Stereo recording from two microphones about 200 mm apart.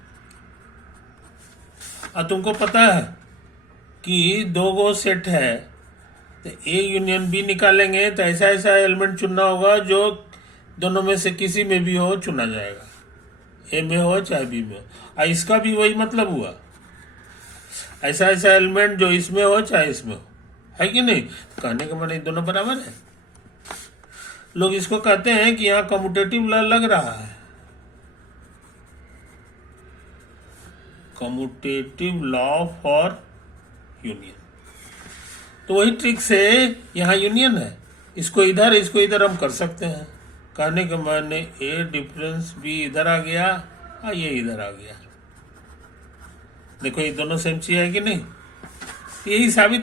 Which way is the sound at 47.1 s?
30° left (ahead or behind).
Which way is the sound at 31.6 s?
30° left (ahead or behind).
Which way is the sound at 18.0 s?
25° left (ahead or behind).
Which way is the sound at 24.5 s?
30° left (ahead or behind).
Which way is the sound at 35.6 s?
25° left (ahead or behind).